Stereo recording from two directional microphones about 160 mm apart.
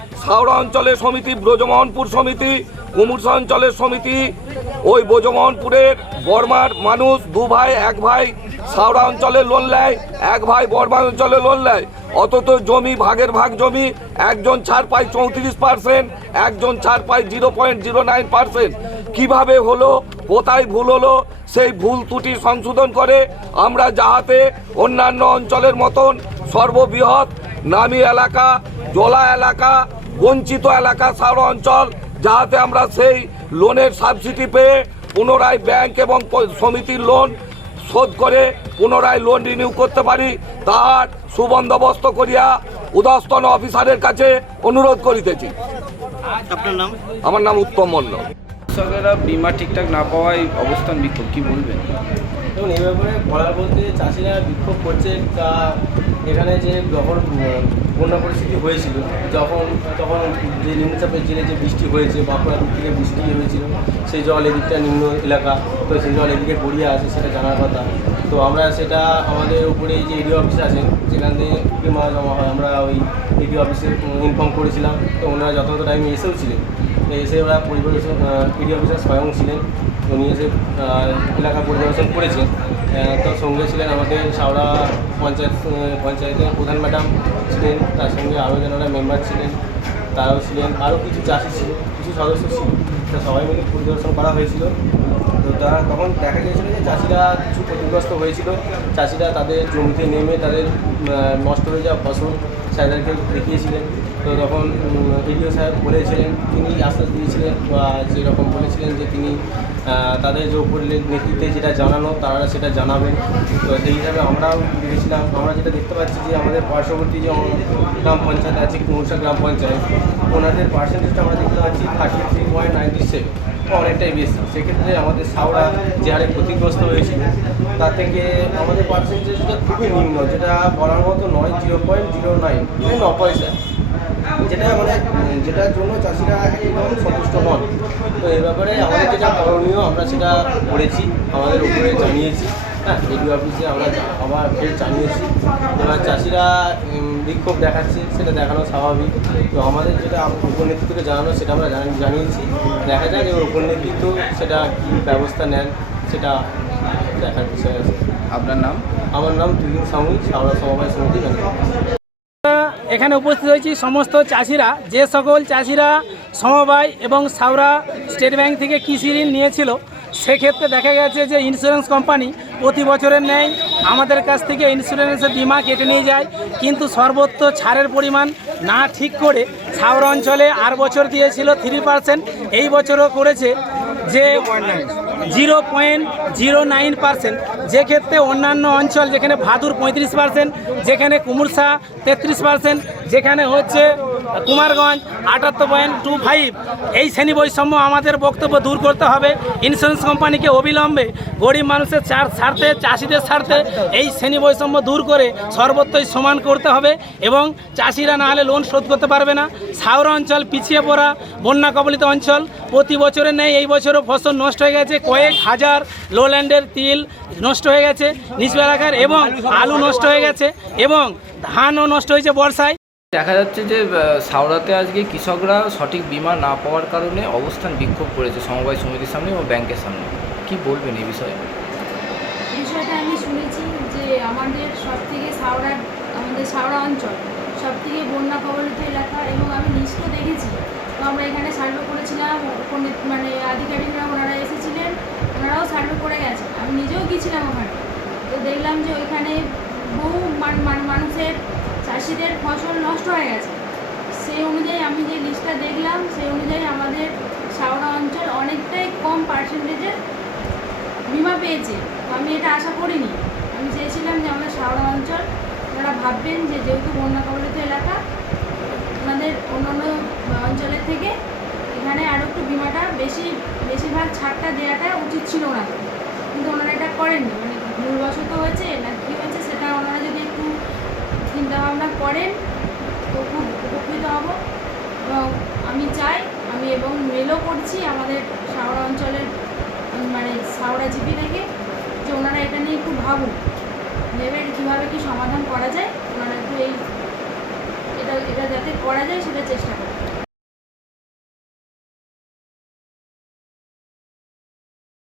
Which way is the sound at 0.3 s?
35° right (ahead or behind).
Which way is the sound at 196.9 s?
5° right (ahead or behind).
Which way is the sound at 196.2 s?
15° right (ahead or behind).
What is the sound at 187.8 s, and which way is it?
A man's voice, 25° right (ahead or behind).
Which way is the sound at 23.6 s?
35° right (ahead or behind).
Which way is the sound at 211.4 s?
5° right (ahead or behind).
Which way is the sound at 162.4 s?
35° right (ahead or behind).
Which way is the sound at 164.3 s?
35° right (ahead or behind).